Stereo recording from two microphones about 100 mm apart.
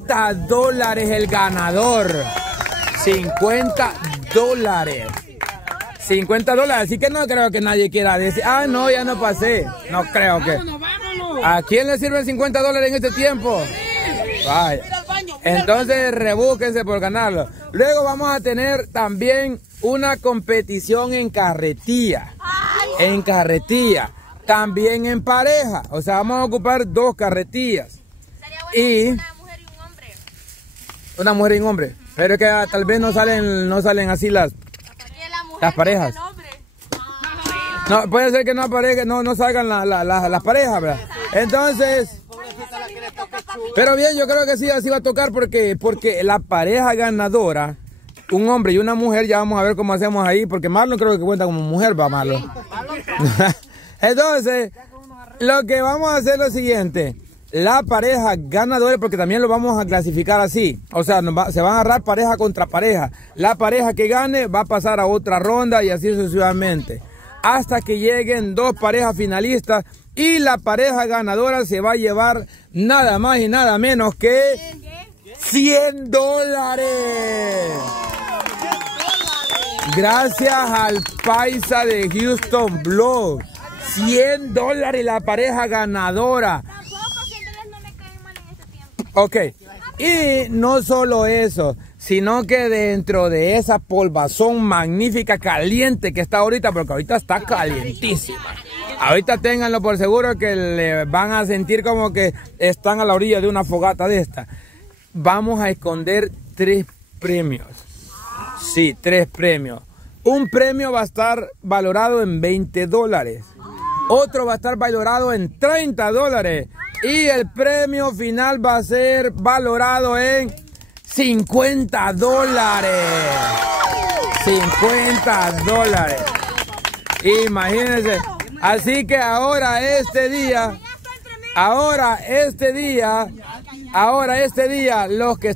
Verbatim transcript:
cincuenta dólares el ganador. cincuenta dólares. cincuenta dólares. Así que no creo que nadie quiera decir. Ah, no, ya no pasé. No creo que. ¿A quién le sirven cincuenta dólares en este tiempo? Vaya. Entonces rebúsquense por ganarlo. Luego vamos a tener también una competición en carretilla. En carretilla. También en pareja. O sea, vamos a ocupar dos carretillas. Y una mujer y un hombre. Una mujer y un hombre. Pero que ah, tal vez no salen, no salen así las, las parejas. No, puede ser que no aparezca, no, no salgan la, la, la, las parejas, ¿verdad? Entonces, pero bien, yo creo que sí, así va a tocar porque, porque la pareja ganadora, un hombre y una mujer, ya vamos a ver cómo hacemos ahí, porque Marlon creo que cuenta como mujer, va Marlon. Entonces, lo que vamos a hacer es lo siguiente. La pareja ganadora, porque también lo vamos a clasificar así. O sea, nos va, se van a agarrar pareja contra pareja. La pareja que gane va a pasar a otra ronda y así sucesivamente. Hasta que lleguen dos parejas finalistas y la pareja ganadora se va a llevar nada más y nada menos que cien dólares. Gracias al paisa de Houston Blog. cien dólares la pareja ganadora. Ok, y no solo eso, sino que dentro de esa polvazón magnífica, caliente que está ahorita, porque ahorita está calientísima. Ahorita ténganlo por seguro que le van a sentir como que están a la orilla de una fogata de esta. Vamos a esconder tres premios. Sí, tres premios. Un premio va a estar valorado en veinte dólares. Otro va a estar valorado en treinta dólares. Y el premio final va a ser valorado en cincuenta dólares. cincuenta dólares. Imagínense. Así que ahora este día, ahora este día, ahora este día, los que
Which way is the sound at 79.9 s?
30° left (ahead or behind).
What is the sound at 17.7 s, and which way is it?
Speech, 35° left (ahead or behind).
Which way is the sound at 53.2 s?
40° left (ahead or behind).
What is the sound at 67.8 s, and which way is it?
A man's voice, 20° left (ahead or behind).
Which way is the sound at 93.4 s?
50° left (ahead or behind).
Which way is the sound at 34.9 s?
Centre (ahead or behind).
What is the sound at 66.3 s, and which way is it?
Speech, 35° left (ahead or behind).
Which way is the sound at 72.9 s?
45° left (ahead or behind).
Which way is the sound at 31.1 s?
30° left (ahead or behind).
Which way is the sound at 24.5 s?
20° left (ahead or behind).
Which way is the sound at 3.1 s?
5° left (ahead or behind).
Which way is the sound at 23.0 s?
35° left (ahead or behind).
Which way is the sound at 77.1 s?
35° left (ahead or behind).